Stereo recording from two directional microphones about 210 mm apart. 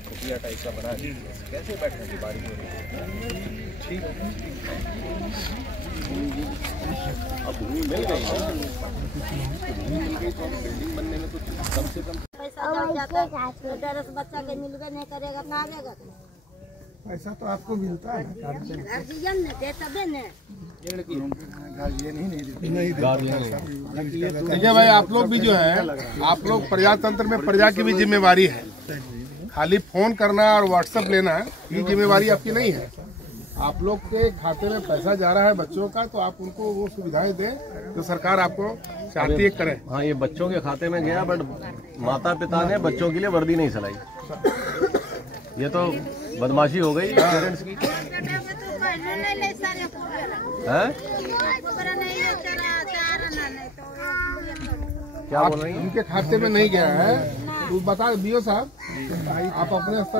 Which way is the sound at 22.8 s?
40° right (ahead or behind).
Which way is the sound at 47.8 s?
55° left (ahead or behind).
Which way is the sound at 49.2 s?
60° left (ahead or behind).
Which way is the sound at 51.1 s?
40° left (ahead or behind).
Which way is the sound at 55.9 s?
25° right (ahead or behind).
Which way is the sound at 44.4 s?
50° left (ahead or behind).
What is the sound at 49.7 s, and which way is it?
Chatter, 40° left (ahead or behind).